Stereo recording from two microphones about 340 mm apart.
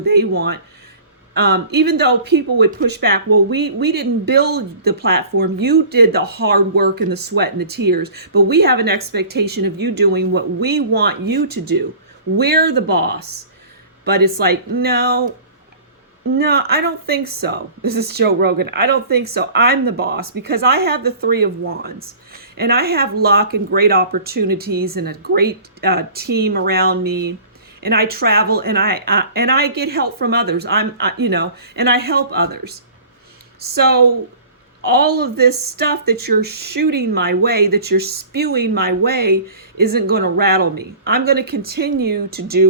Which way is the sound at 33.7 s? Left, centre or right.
Right.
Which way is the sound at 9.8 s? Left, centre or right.
Right.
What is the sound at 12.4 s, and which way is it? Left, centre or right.
Speech, right.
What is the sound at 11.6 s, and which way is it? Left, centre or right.
Speech, right.